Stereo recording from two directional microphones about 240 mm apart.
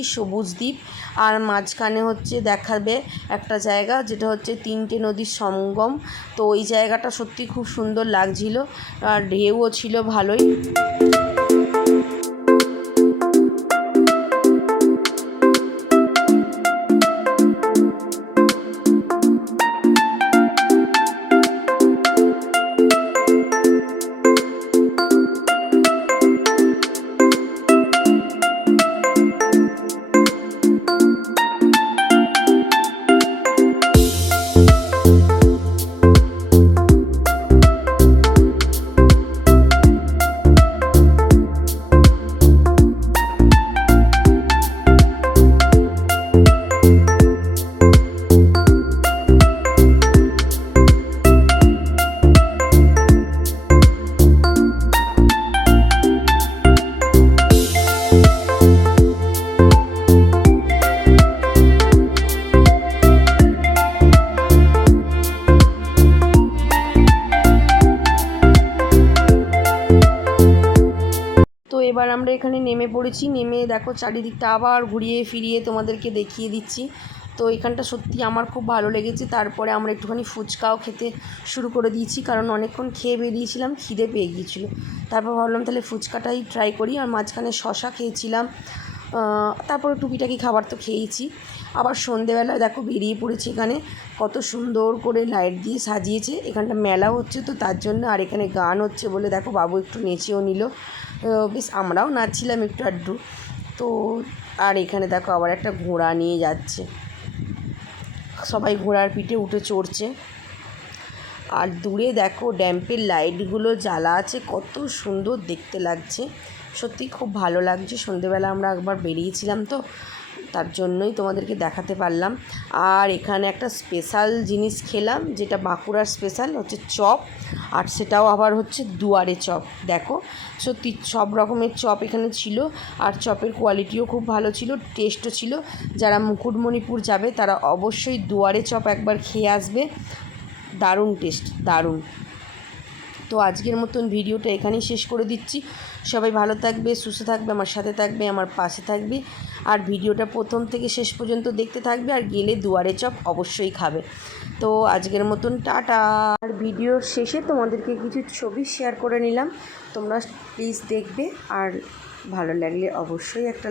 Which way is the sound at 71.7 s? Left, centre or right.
Centre.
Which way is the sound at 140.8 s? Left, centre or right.
Left.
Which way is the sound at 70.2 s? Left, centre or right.
Centre.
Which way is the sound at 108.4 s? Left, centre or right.
Centre.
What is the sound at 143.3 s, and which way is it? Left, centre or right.
Speech, centre.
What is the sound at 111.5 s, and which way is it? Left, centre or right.
Speech, centre.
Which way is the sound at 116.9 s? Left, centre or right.
Centre.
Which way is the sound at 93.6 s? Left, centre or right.
Centre.